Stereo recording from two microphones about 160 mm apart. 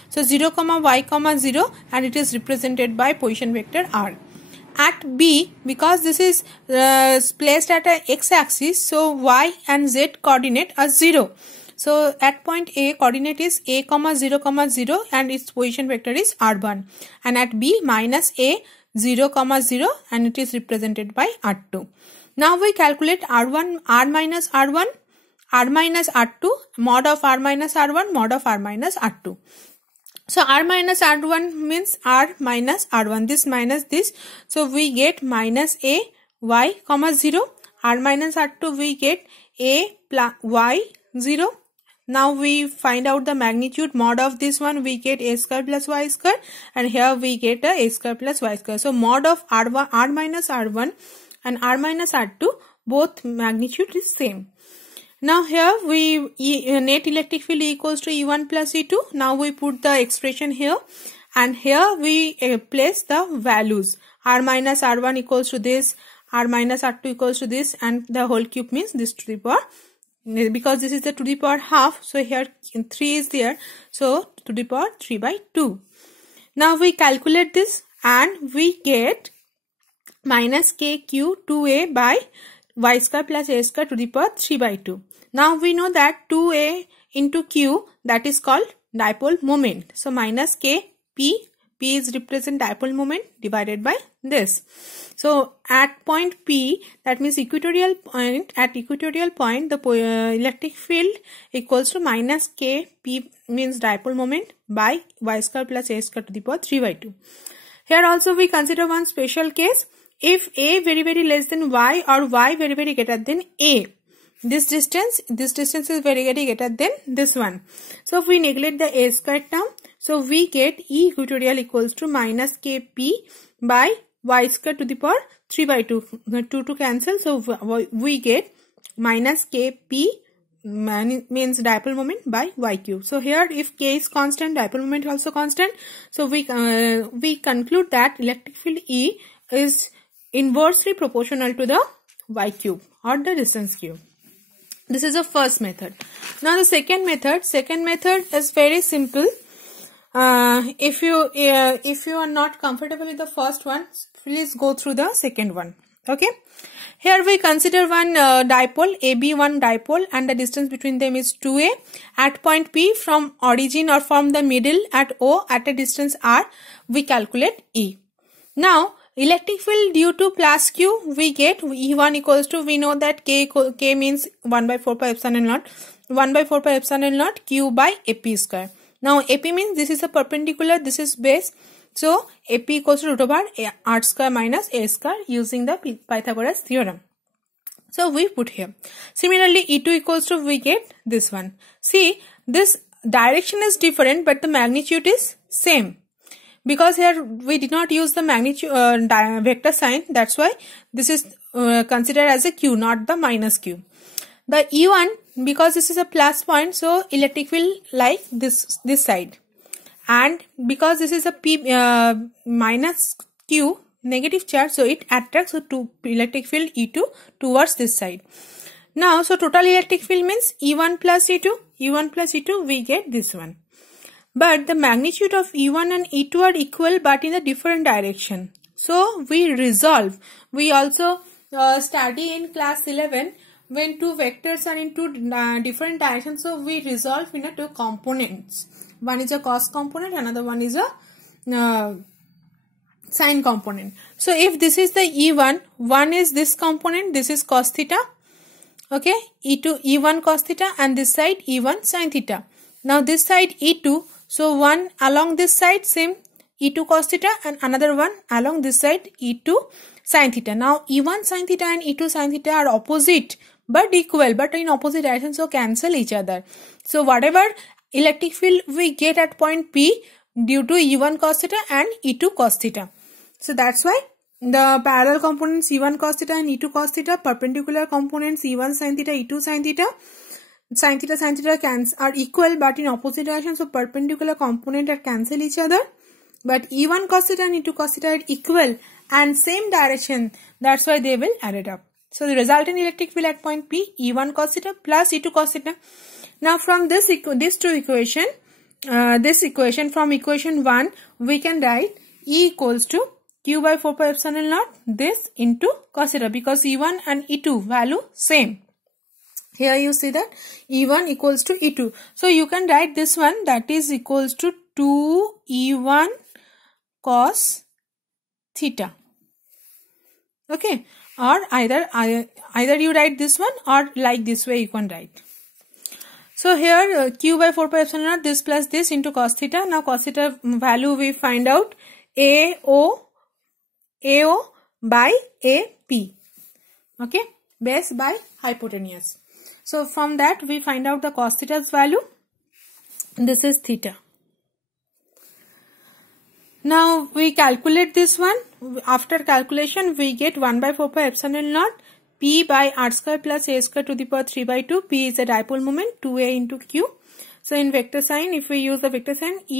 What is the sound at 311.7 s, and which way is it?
Speech, 15° left (ahead or behind).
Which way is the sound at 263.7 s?
Centre (ahead or behind).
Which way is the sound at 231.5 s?
25° left (ahead or behind).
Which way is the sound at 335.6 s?
15° left (ahead or behind).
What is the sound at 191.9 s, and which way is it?
A woman's voice, 10° left (ahead or behind).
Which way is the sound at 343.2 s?
10° left (ahead or behind).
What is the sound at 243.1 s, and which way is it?
Speech, 20° left (ahead or behind).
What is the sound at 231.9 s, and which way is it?
Child singing, 30° left (ahead or behind).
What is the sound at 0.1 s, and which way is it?
Speech, centre (ahead or behind).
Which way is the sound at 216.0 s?
5° left (ahead or behind).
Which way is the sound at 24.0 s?
Centre (ahead or behind).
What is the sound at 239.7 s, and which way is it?
Speech, 20° left (ahead or behind).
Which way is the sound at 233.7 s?
30° left (ahead or behind).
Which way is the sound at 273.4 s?
15° left (ahead or behind).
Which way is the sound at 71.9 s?
5° left (ahead or behind).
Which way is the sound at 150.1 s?
10° left (ahead or behind).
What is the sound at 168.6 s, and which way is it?
A woman's voice, 5° left (ahead or behind).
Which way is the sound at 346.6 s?
10° left (ahead or behind).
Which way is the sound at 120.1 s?
10° left (ahead or behind).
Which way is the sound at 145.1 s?
10° left (ahead or behind).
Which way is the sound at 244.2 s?
5° left (ahead or behind).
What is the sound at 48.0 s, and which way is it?
A woman's voice, 5° left (ahead or behind).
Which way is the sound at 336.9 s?
10° left (ahead or behind).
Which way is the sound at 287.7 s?
15° left (ahead or behind).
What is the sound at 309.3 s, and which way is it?
Speech, 20° left (ahead or behind).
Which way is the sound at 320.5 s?
10° left (ahead or behind).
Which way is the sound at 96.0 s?
10° left (ahead or behind).